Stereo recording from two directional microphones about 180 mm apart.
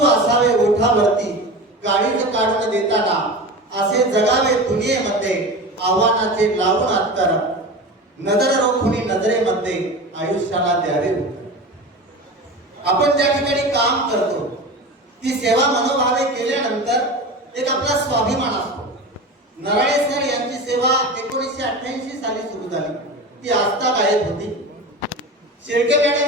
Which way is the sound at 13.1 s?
65° right (ahead or behind).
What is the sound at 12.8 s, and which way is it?
A man's voice, 65° right (ahead or behind).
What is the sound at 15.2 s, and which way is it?
Speech, 70° right (ahead or behind).